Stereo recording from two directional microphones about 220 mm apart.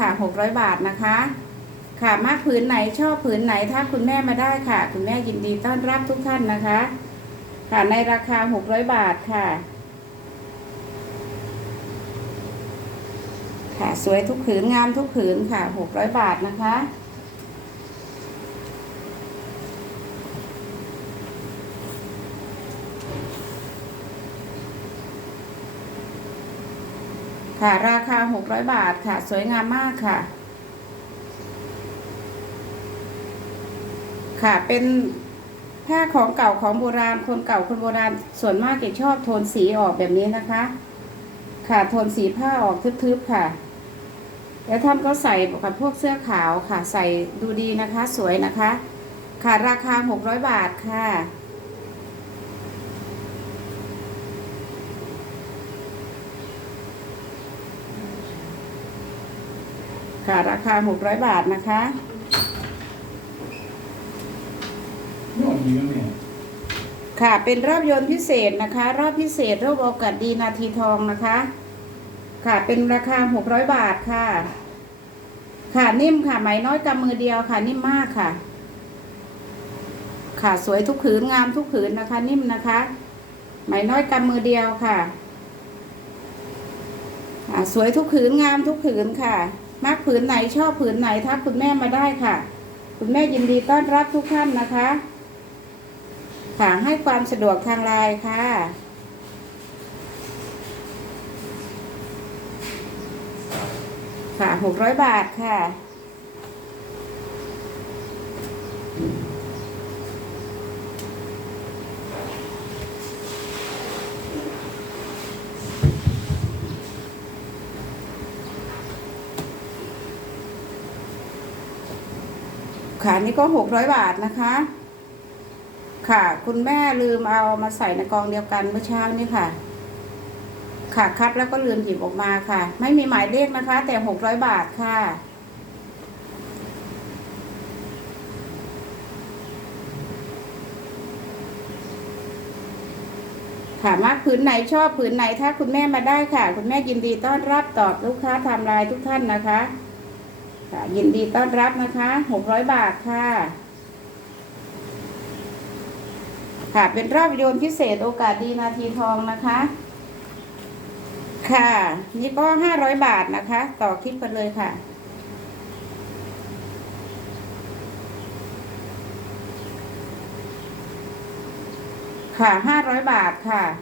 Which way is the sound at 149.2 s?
20° right (ahead or behind).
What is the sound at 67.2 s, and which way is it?
A woman's voice, 15° right (ahead or behind).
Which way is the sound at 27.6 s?
15° right (ahead or behind).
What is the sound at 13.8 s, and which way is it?
A woman's voice, 15° right (ahead or behind).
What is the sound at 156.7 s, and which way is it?
A woman's voice, 15° right (ahead or behind).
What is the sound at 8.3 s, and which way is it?
A woman's voice, 25° right (ahead or behind).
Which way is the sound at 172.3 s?
15° right (ahead or behind).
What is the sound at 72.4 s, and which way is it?
A woman's voice, 15° right (ahead or behind).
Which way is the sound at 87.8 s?
15° right (ahead or behind).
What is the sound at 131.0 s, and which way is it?
A woman's voice, 15° right (ahead or behind).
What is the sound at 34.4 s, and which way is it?
A woman's voice, 15° right (ahead or behind).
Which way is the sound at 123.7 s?
15° right (ahead or behind).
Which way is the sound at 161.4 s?
15° right (ahead or behind).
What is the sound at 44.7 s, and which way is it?
A woman's voice, 15° right (ahead or behind).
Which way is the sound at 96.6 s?
15° right (ahead or behind).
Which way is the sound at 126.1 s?
15° right (ahead or behind).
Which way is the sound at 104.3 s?
15° right (ahead or behind).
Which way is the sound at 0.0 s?
15° right (ahead or behind).